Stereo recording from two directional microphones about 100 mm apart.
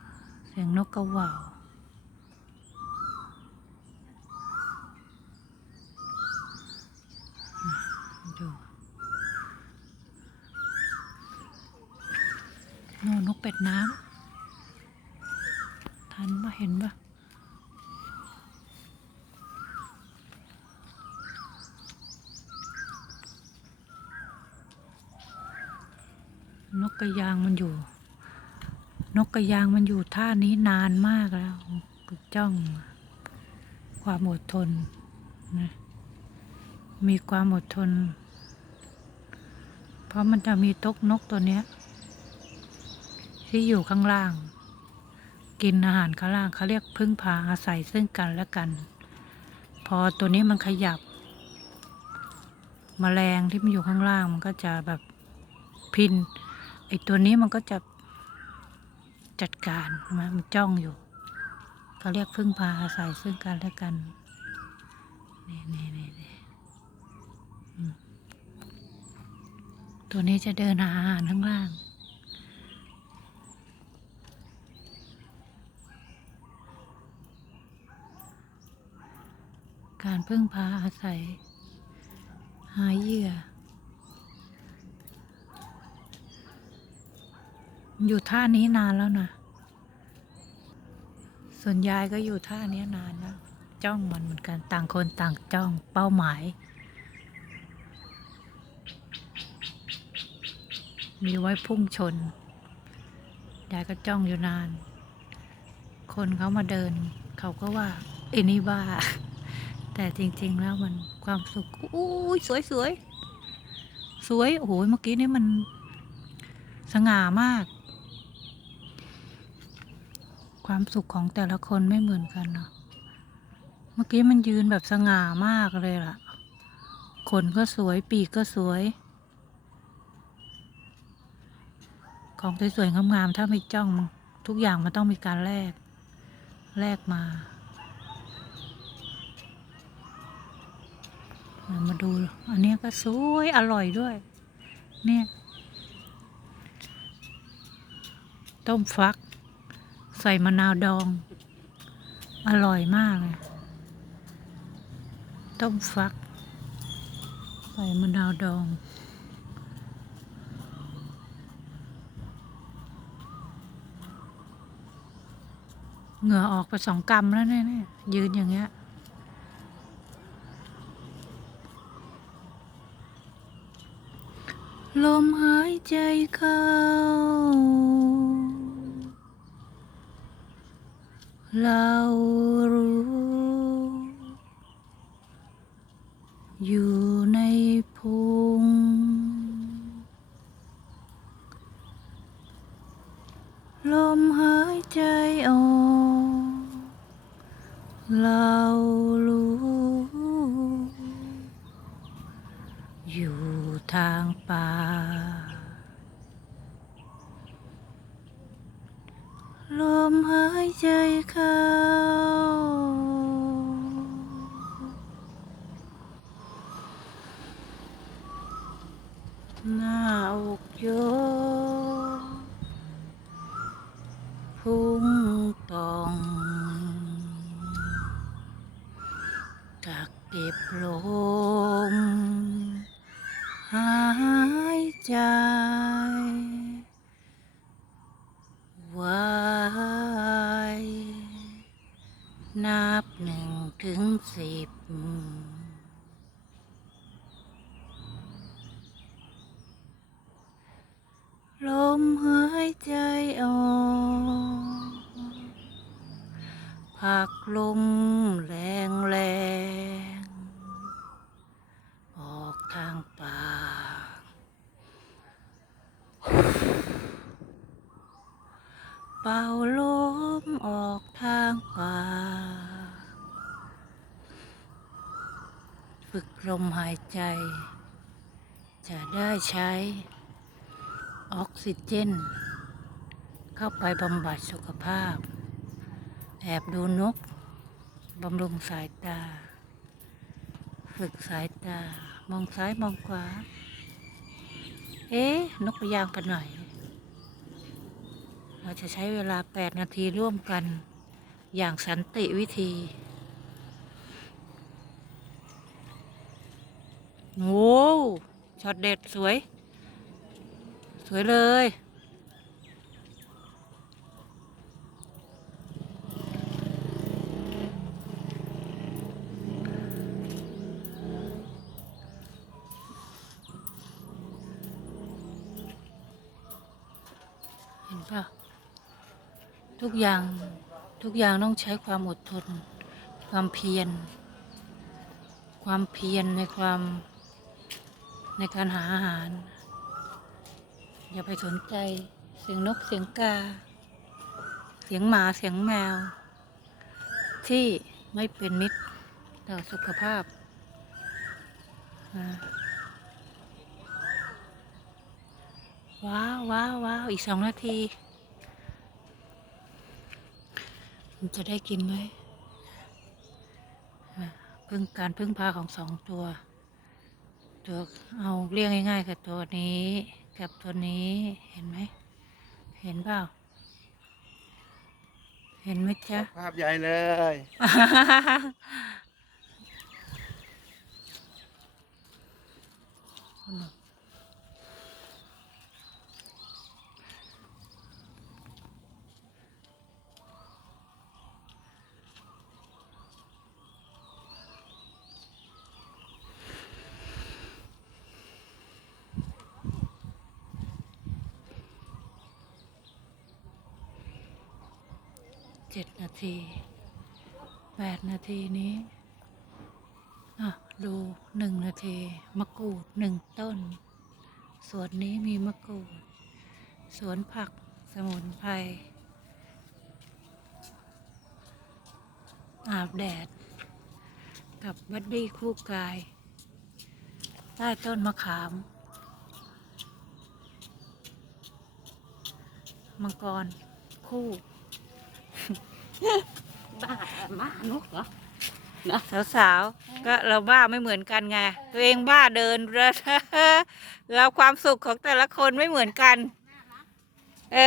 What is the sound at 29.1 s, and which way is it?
Speech, 20° left (ahead or behind).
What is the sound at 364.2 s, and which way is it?
A woman's voice, 15° left (ahead or behind).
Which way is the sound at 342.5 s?
45° left (ahead or behind).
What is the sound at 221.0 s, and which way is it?
Music, 35° left (ahead or behind).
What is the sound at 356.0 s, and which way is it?
A woman's voice, 10° left (ahead or behind).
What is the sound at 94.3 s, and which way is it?
A woman's voice, 15° left (ahead or behind).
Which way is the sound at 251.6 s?
15° left (ahead or behind).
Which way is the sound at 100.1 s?
55° right (ahead or behind).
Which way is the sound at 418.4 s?
15° left (ahead or behind).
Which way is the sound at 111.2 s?
15° right (ahead or behind).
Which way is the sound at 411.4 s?
Centre (ahead or behind).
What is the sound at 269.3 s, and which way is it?
Speech, 20° left (ahead or behind).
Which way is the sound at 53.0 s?
15° left (ahead or behind).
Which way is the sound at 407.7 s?
Centre (ahead or behind).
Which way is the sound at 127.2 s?
20° left (ahead or behind).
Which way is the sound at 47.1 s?
15° left (ahead or behind).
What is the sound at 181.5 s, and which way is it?
A woman's voice, 15° left (ahead or behind).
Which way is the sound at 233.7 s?
20° left (ahead or behind).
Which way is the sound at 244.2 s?
15° left (ahead or behind).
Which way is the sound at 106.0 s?
5° right (ahead or behind).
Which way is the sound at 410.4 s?
Centre (ahead or behind).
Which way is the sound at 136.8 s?
10° left (ahead or behind).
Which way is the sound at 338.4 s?
35° left (ahead or behind).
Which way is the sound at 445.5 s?
20° right (ahead or behind).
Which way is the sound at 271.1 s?
20° left (ahead or behind).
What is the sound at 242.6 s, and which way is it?
Mantra, 15° left (ahead or behind).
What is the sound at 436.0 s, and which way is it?
Speech, 5° right (ahead or behind).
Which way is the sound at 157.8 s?
25° left (ahead or behind).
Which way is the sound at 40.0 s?
20° left (ahead or behind).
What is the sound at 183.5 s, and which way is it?
Humming, 70° left (ahead or behind).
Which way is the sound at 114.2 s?
5° left (ahead or behind).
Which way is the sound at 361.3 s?
30° left (ahead or behind).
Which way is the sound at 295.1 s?
15° left (ahead or behind).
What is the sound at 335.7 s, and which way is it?
Speech, 30° left (ahead or behind).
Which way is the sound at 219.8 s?
20° left (ahead or behind).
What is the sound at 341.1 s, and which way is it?
Speech, 35° left (ahead or behind).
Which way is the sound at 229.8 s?
20° left (ahead or behind).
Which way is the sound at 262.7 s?
25° left (ahead or behind).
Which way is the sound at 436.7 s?
30° left (ahead or behind).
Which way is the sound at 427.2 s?
25° left (ahead or behind).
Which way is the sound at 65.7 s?
10° left (ahead or behind).